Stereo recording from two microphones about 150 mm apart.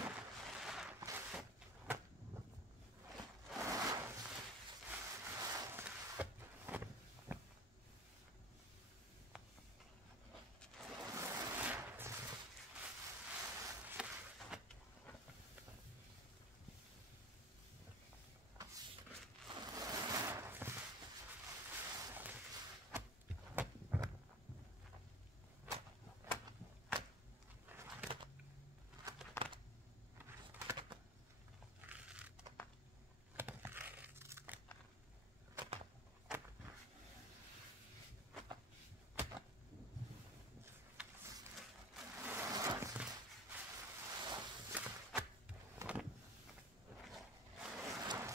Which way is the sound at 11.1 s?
20° right (ahead or behind).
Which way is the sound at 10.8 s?
5° left (ahead or behind).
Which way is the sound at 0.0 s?
5° right (ahead or behind).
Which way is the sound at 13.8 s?
5° right (ahead or behind).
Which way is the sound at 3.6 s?
25° right (ahead or behind).